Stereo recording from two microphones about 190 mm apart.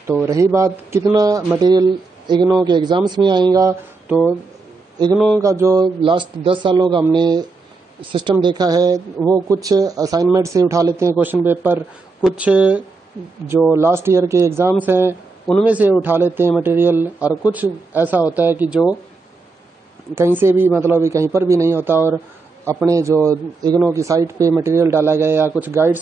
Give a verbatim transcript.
तो रही बात कितना मटेरियल इग्नो के एग्ज़ाम्स में आएगा, तो इग्नो का जो लास्ट दस सालों का हमने सिस्टम देखा है वो कुछ असाइनमेंट से उठा लेते हैं क्वेश्चन पेपर, कुछ जो लास्ट ईयर के एग्ज़ाम्स हैं उनमें से उठा लेते हैं मटेरियल, और कुछ ऐसा होता है कि जो कहीं से भी मतलब कहीं पर भी नहीं होता और अपने जो इग्नो की साइट पे मटेरियल डाला गया या कुछ गाइड्स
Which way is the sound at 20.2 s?
10° right (ahead or behind).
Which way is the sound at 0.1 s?
15° right (ahead or behind).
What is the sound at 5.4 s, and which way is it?
Speech, 15° right (ahead or behind).